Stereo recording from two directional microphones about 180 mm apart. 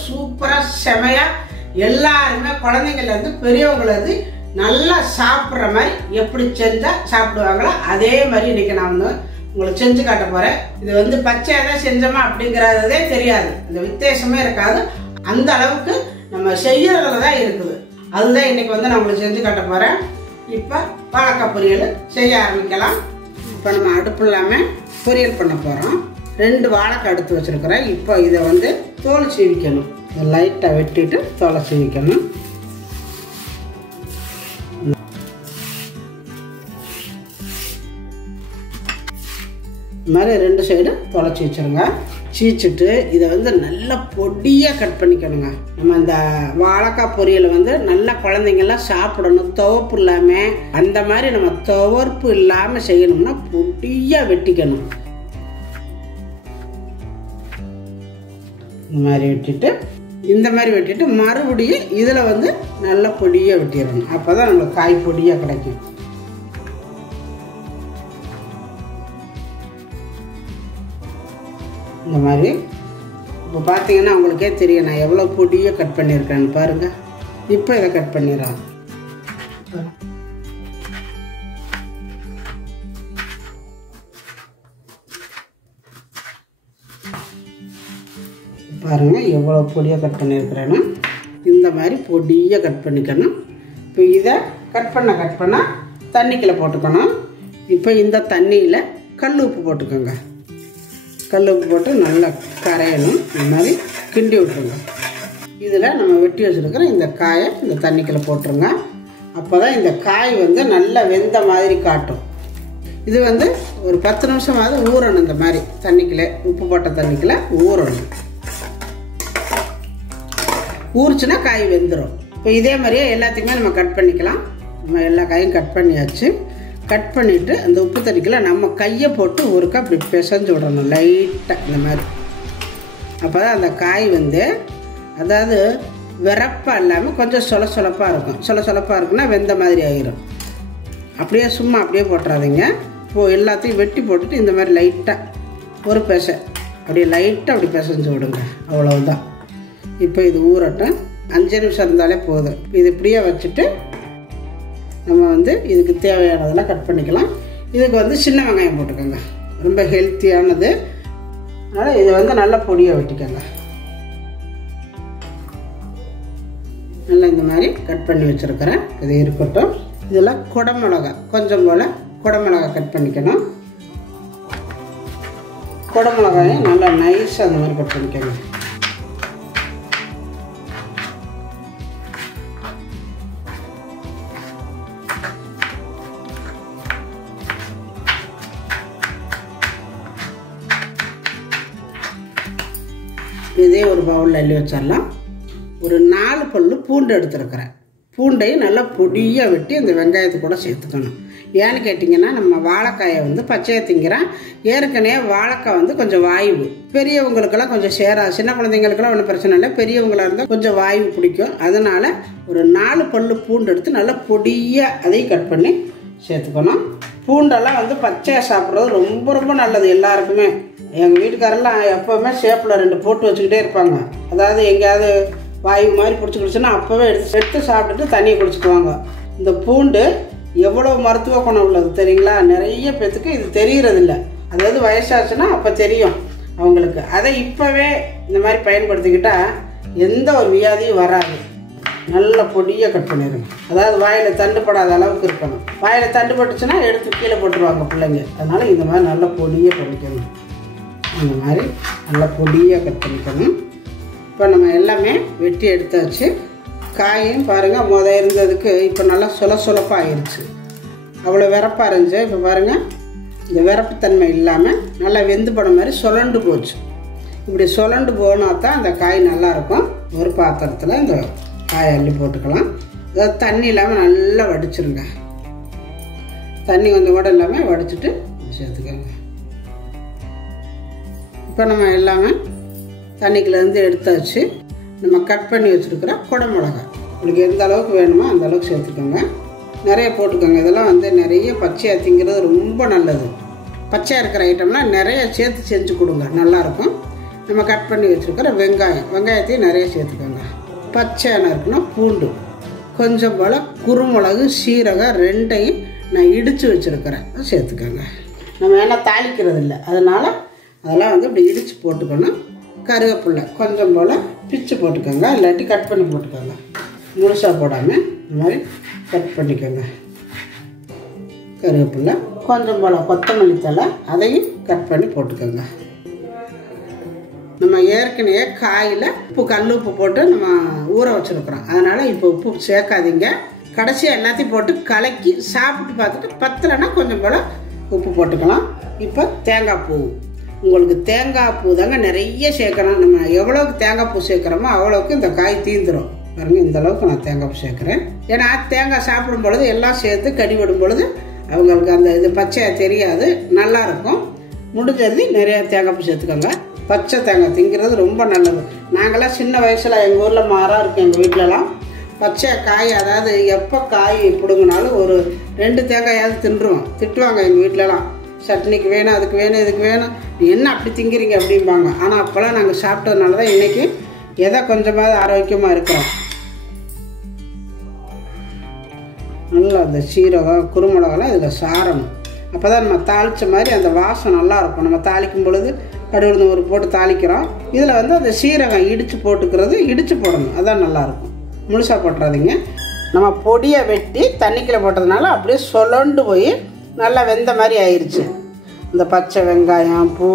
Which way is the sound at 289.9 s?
50° left (ahead or behind).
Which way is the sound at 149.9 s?
55° left (ahead or behind).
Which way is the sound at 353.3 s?
55° left (ahead or behind).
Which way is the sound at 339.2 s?
50° left (ahead or behind).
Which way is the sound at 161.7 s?
10° left (ahead or behind).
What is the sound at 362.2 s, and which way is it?
Speech, 60° left (ahead or behind).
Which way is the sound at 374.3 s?
45° left (ahead or behind).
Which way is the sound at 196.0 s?
60° left (ahead or behind).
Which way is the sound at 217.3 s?
35° left (ahead or behind).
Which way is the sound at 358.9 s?
45° left (ahead or behind).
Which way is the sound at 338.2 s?
35° left (ahead or behind).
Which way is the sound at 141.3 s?
60° left (ahead or behind).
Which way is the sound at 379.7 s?
45° left (ahead or behind).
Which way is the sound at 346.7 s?
40° left (ahead or behind).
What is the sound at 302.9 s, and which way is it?
Speech, 60° left (ahead or behind).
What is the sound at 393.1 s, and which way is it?
Speech, centre (ahead or behind).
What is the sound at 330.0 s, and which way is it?
Speech, 65° left (ahead or behind).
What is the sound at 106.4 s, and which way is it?
Speech, 60° left (ahead or behind).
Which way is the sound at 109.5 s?
50° left (ahead or behind).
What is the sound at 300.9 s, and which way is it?
Speech, 60° left (ahead or behind).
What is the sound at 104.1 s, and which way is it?
Speech, 60° left (ahead or behind).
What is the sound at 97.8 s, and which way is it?
Speech, 55° left (ahead or behind).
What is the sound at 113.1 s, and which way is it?
Speech, 60° left (ahead or behind).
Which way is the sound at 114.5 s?
60° left (ahead or behind).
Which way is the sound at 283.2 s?
60° left (ahead or behind).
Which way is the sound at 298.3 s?
65° left (ahead or behind).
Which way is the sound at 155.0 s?
50° left (ahead or behind).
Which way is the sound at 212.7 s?
60° left (ahead or behind).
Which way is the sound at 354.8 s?
45° left (ahead or behind).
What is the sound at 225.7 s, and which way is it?
A woman's voice, 35° left (ahead or behind).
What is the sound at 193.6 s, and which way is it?
Speech, 60° left (ahead or behind).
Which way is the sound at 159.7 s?
55° left (ahead or behind).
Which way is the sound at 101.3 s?
60° left (ahead or behind).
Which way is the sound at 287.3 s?
45° left (ahead or behind).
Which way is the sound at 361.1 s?
Centre (ahead or behind).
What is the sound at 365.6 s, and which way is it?
A woman's voice, 55° left (ahead or behind).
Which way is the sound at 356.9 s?
45° left (ahead or behind).